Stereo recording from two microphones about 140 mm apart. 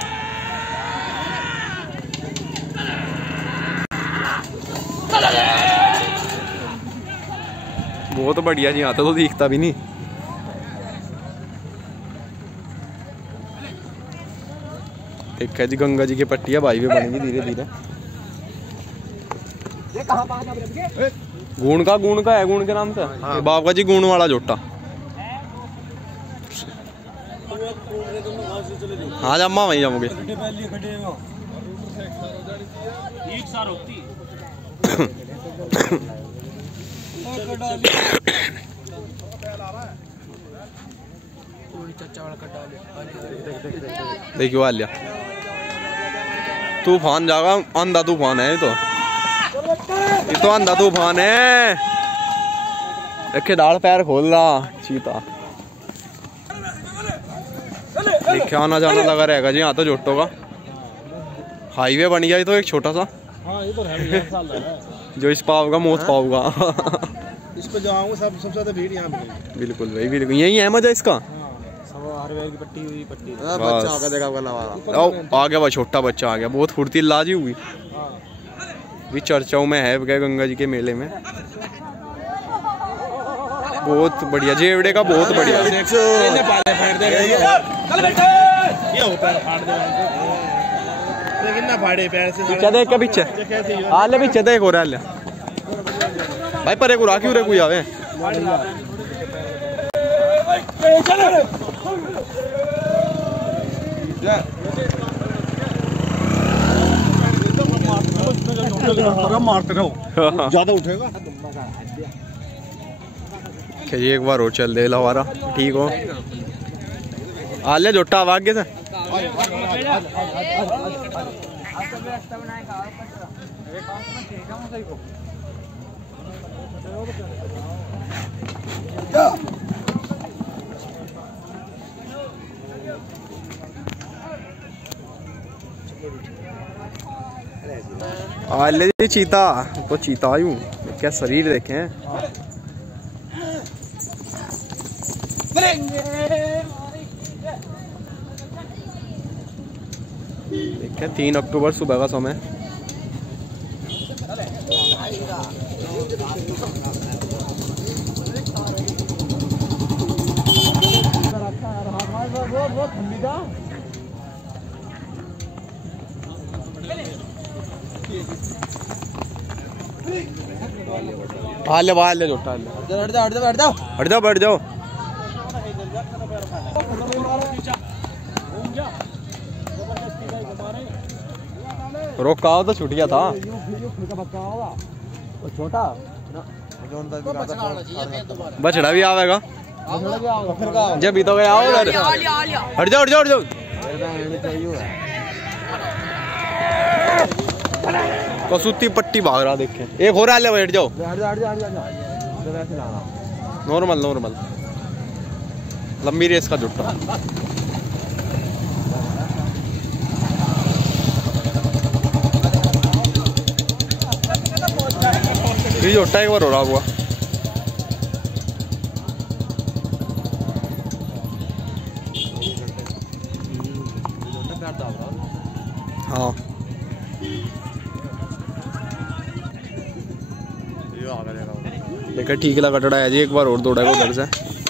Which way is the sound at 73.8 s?
35° right (ahead or behind).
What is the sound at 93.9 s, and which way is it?
A man's voice, centre (ahead or behind).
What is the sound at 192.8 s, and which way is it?
A man's voice, 5° left (ahead or behind).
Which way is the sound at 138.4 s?
20° right (ahead or behind).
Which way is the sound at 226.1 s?
35° right (ahead or behind).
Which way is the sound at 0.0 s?
15° right (ahead or behind).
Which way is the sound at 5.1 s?
Centre (ahead or behind).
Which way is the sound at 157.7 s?
40° right (ahead or behind).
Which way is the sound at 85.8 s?
25° right (ahead or behind).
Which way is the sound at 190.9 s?
Centre (ahead or behind).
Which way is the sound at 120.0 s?
45° right (ahead or behind).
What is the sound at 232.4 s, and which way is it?
Speech, 40° right (ahead or behind).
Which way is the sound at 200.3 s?
15° right (ahead or behind).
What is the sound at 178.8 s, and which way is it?
Music, 35° right (ahead or behind).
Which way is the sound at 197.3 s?
10° right (ahead or behind).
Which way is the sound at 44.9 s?
15° right (ahead or behind).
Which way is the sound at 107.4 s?
75° left (ahead or behind).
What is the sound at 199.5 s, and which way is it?
Speech, 5° right (ahead or behind).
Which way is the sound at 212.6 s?
50° right (ahead or behind).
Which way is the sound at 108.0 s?
55° left (ahead or behind).